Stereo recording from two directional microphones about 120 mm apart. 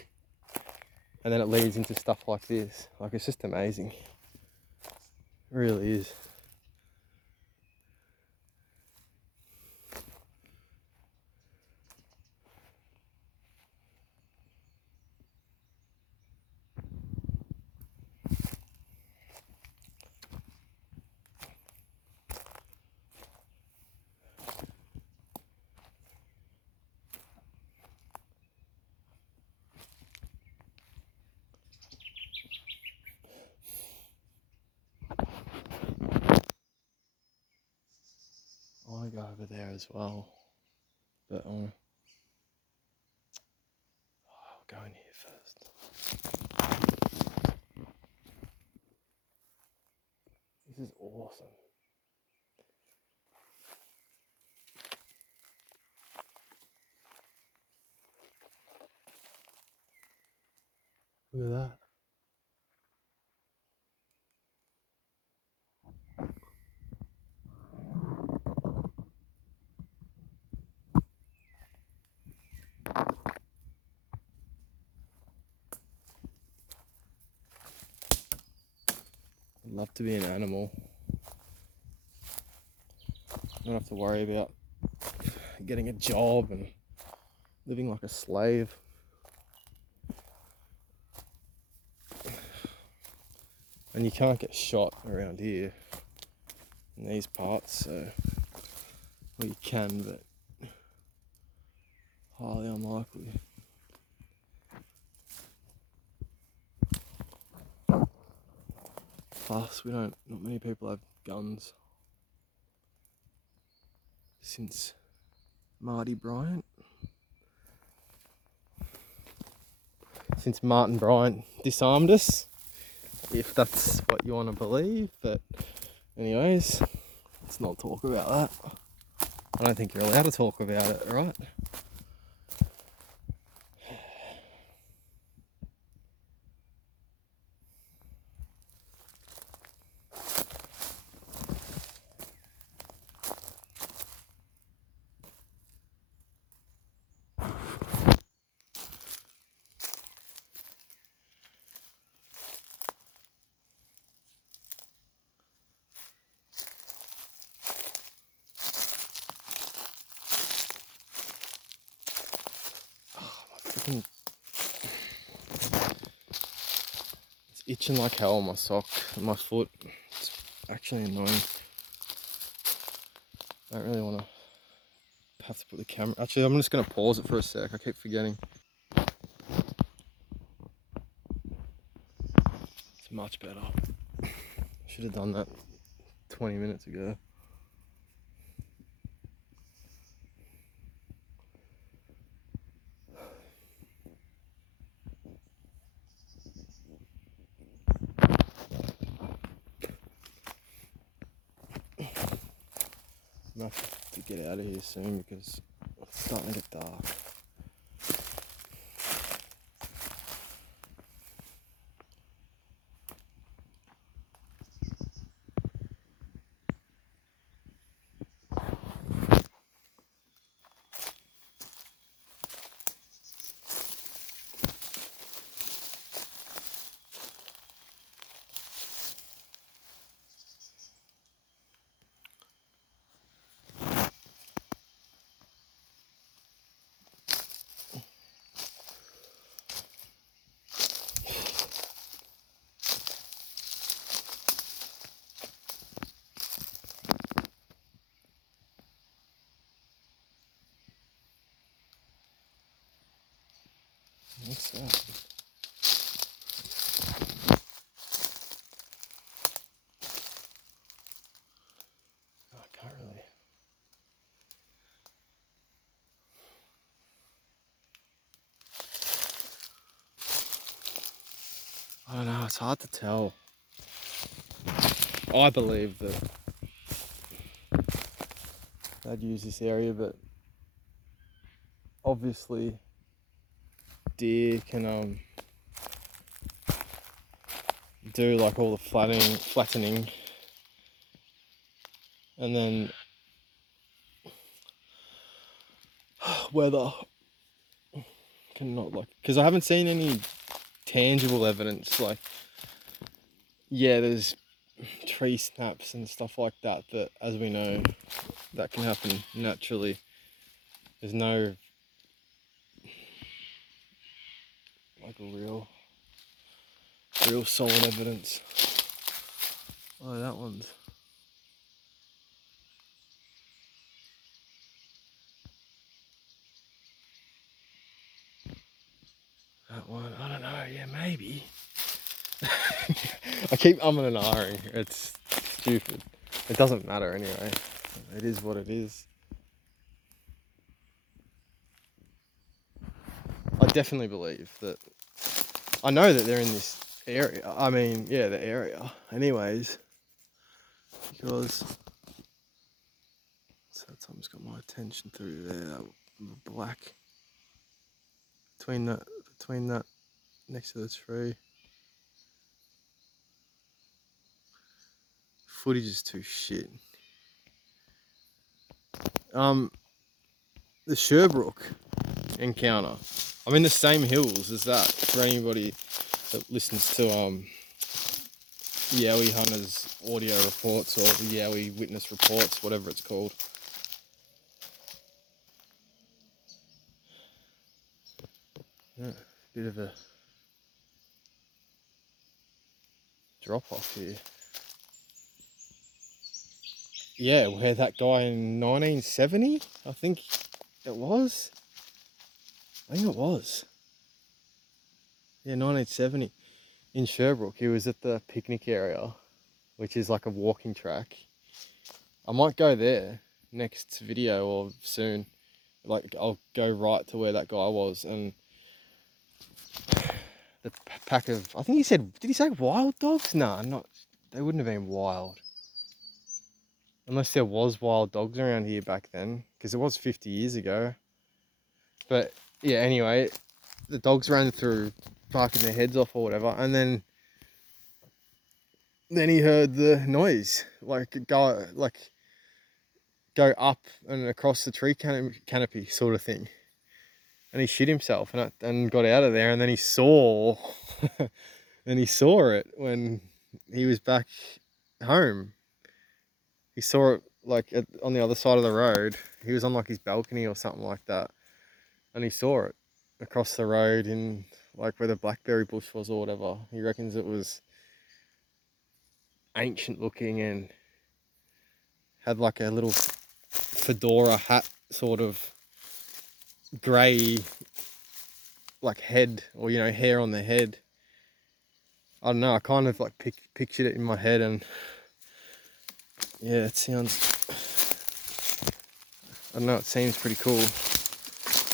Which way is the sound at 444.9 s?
35° right (ahead or behind).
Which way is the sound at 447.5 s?
20° right (ahead or behind).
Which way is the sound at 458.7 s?
10° right (ahead or behind).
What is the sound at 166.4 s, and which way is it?
Crumpling, 5° right (ahead or behind).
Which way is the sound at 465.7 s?
45° right (ahead or behind).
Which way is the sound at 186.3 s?
20° right (ahead or behind).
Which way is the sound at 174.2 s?
35° right (ahead or behind).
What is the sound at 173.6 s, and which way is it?
Speech, 35° right (ahead or behind).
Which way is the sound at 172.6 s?
5° right (ahead or behind).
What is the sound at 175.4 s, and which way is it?
Speech, 70° right (ahead or behind).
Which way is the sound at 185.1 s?
60° right (ahead or behind).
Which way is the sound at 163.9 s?
10° left (ahead or behind).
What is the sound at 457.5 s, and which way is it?
Speech, 5° left (ahead or behind).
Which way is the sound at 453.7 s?
50° right (ahead or behind).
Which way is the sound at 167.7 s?
60° right (ahead or behind).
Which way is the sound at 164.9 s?
30° right (ahead or behind).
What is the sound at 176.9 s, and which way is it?
Speech, 45° right (ahead or behind).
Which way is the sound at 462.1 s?
15° right (ahead or behind).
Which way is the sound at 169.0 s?
20° right (ahead or behind).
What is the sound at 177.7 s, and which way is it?
Speech, 35° right (ahead or behind).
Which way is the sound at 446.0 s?
30° right (ahead or behind).